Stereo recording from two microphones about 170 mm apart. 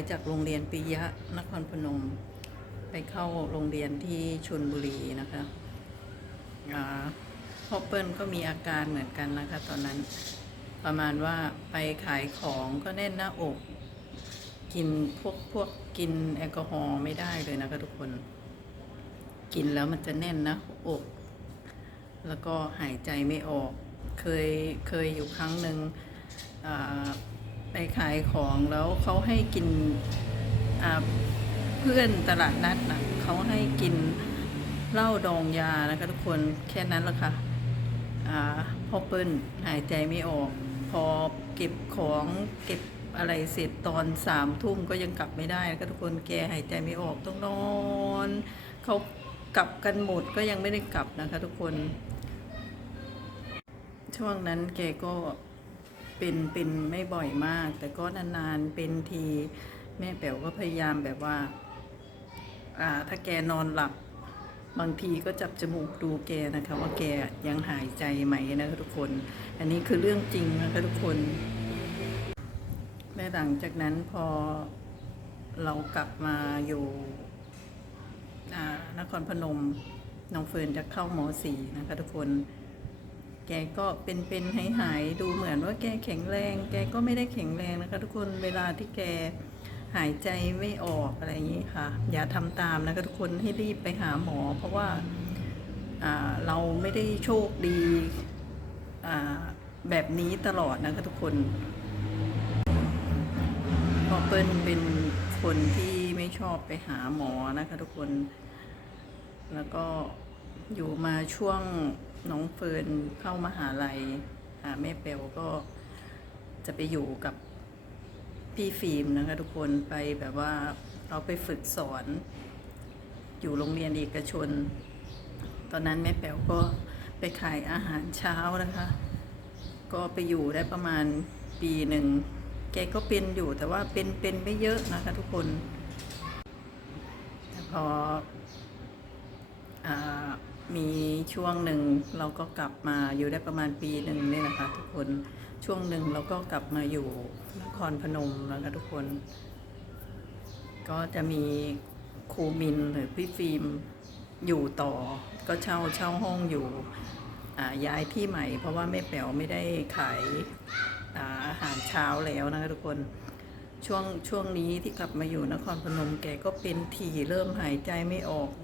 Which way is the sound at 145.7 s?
10° left (ahead or behind).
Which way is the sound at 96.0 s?
10° left (ahead or behind).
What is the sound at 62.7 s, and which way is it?
Speech, 10° left (ahead or behind).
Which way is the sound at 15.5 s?
5° left (ahead or behind).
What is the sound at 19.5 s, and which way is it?
Speech, 5° left (ahead or behind).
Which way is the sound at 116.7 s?
10° left (ahead or behind).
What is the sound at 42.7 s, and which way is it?
A woman's voice, 5° left (ahead or behind).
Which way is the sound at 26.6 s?
5° left (ahead or behind).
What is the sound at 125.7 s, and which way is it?
Speech, 10° left (ahead or behind).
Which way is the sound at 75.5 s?
10° left (ahead or behind).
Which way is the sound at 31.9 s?
5° left (ahead or behind).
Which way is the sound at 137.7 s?
15° left (ahead or behind).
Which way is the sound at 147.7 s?
10° left (ahead or behind).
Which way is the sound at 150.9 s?
10° left (ahead or behind).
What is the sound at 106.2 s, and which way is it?
Speech, 10° left (ahead or behind).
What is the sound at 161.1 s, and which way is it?
Speech, 10° left (ahead or behind).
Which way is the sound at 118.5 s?
10° left (ahead or behind).